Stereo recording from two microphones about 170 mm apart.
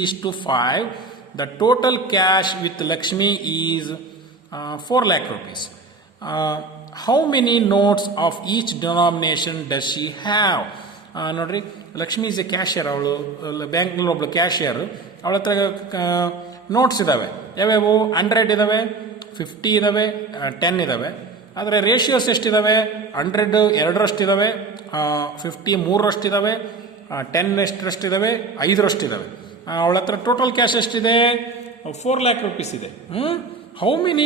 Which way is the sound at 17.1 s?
25° left (ahead or behind).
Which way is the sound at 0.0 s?
30° left (ahead or behind).